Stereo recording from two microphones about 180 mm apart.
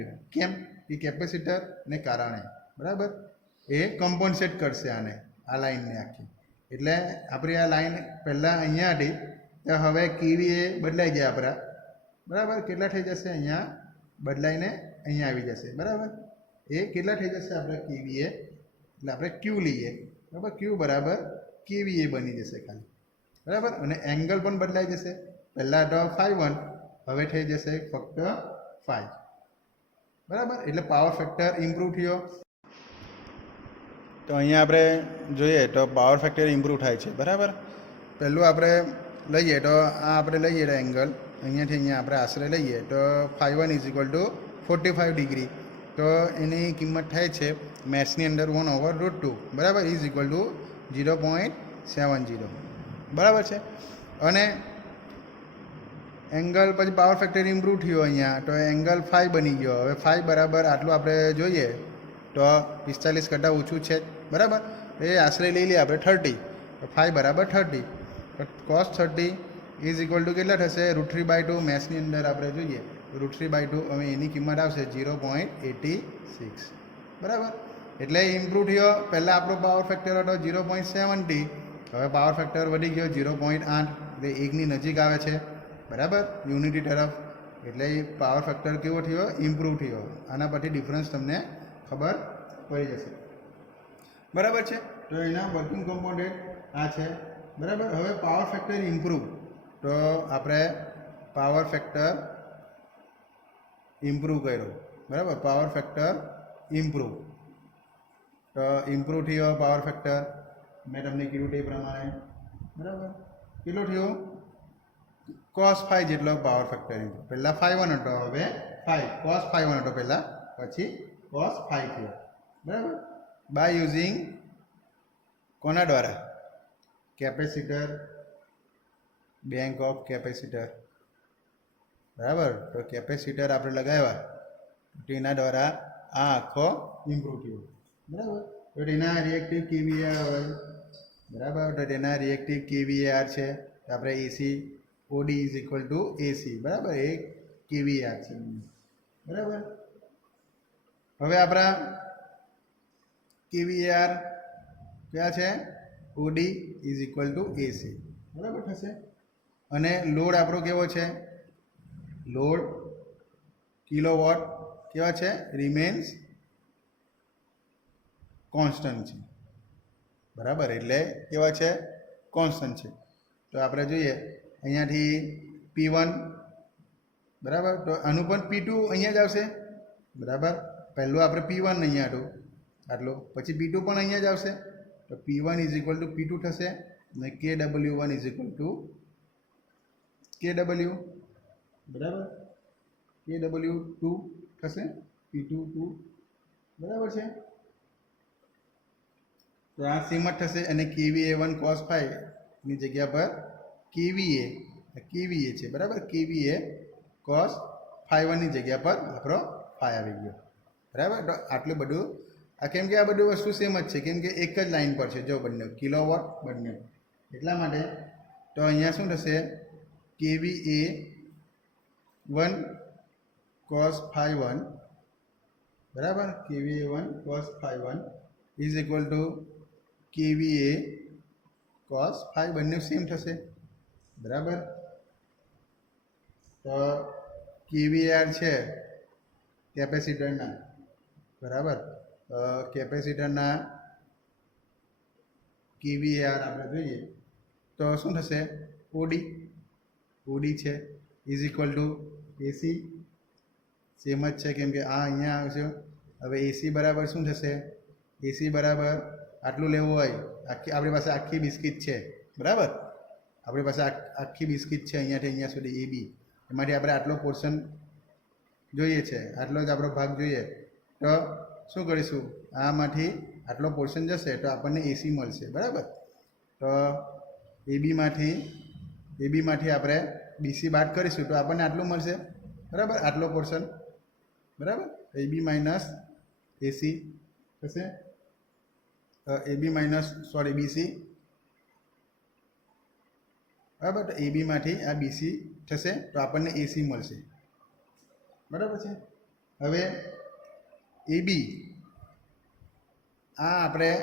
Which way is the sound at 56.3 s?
65° left (ahead or behind).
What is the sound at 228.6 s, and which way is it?
A man's voice, 55° left (ahead or behind).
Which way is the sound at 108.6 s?
60° left (ahead or behind).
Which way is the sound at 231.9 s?
60° left (ahead or behind).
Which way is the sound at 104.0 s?
60° left (ahead or behind).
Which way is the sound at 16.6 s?
60° left (ahead or behind).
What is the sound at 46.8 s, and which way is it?
A man's voice, 60° left (ahead or behind).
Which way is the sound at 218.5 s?
55° left (ahead or behind).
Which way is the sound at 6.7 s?
60° left (ahead or behind).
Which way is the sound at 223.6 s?
60° left (ahead or behind).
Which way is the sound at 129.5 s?
55° left (ahead or behind).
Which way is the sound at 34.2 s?
45° left (ahead or behind).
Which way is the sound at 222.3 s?
55° left (ahead or behind).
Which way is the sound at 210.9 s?
50° left (ahead or behind).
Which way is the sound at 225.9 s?
60° left (ahead or behind).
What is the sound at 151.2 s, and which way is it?
A man's voice, 60° left (ahead or behind).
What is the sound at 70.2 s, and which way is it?
A man's voice, 65° left (ahead or behind).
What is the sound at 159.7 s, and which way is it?
A man's voice, 60° left (ahead or behind).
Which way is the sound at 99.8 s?
60° left (ahead or behind).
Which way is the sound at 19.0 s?
60° left (ahead or behind).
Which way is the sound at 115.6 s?
60° left (ahead or behind).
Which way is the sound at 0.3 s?
60° left (ahead or behind).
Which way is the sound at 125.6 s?
55° left (ahead or behind).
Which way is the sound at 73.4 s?
55° left (ahead or behind).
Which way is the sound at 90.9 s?
60° left (ahead or behind).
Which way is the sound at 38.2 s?
60° left (ahead or behind).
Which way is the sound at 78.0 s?
55° left (ahead or behind).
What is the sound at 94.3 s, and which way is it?
A man's voice, 55° left (ahead or behind).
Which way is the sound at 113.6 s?
60° left (ahead or behind).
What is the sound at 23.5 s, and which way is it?
Speech, 60° left (ahead or behind).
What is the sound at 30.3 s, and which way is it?
Speech, 65° left (ahead or behind).